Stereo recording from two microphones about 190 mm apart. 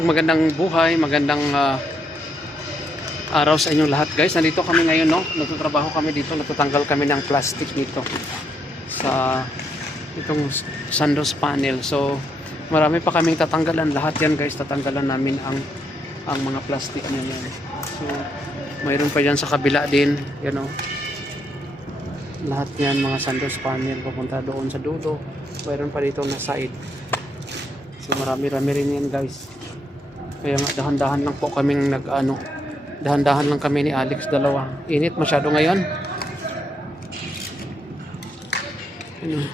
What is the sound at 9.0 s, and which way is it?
Speech, 10° left (ahead or behind).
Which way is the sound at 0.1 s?
5° left (ahead or behind).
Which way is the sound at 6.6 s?
10° left (ahead or behind).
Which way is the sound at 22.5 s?
10° right (ahead or behind).